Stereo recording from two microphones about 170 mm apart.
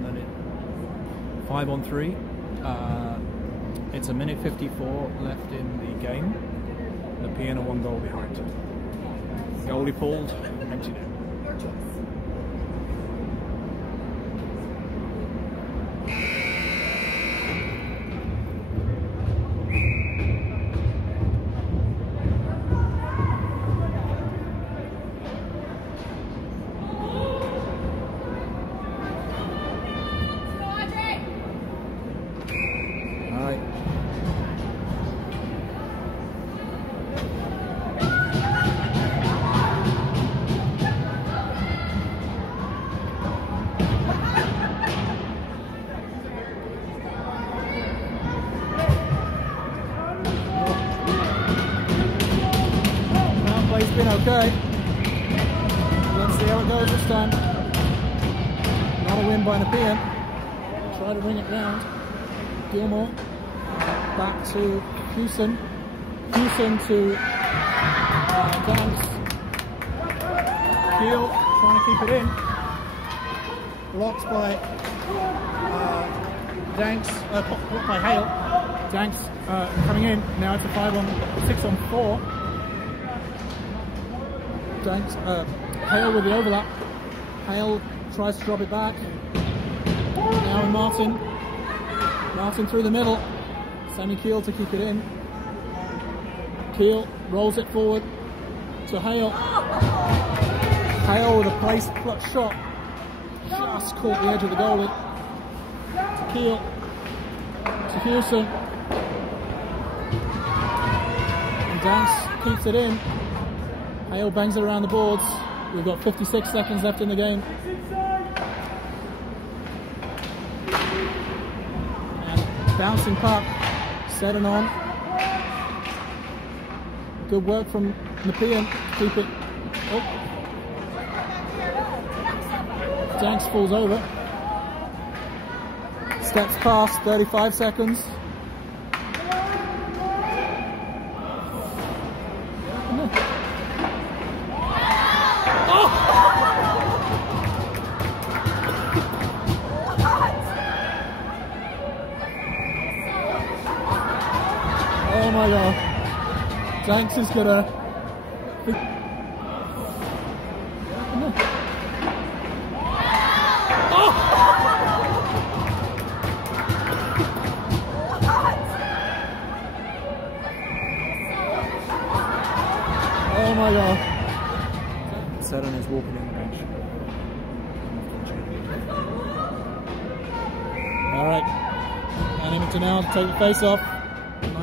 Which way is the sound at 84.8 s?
20° right (ahead or behind).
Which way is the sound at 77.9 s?
5° right (ahead or behind).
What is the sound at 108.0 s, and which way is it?
Speech, 30° right (ahead or behind).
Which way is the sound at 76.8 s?
5° left (ahead or behind).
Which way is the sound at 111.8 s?
25° right (ahead or behind).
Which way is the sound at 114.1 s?
25° right (ahead or behind).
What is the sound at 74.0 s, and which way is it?
Speech, 20° left (ahead or behind).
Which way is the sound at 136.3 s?
20° right (ahead or behind).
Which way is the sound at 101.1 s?
20° right (ahead or behind).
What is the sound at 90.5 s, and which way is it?
Speech, 30° right (ahead or behind).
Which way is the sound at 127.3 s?
25° right (ahead or behind).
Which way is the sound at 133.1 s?
30° right (ahead or behind).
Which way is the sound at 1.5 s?
10° left (ahead or behind).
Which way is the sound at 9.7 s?
10° left (ahead or behind).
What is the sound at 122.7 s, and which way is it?
Speech, 20° right (ahead or behind).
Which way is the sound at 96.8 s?
30° right (ahead or behind).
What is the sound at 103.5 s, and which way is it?
Speech, 25° right (ahead or behind).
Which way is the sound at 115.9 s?
30° right (ahead or behind).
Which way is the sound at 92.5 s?
25° right (ahead or behind).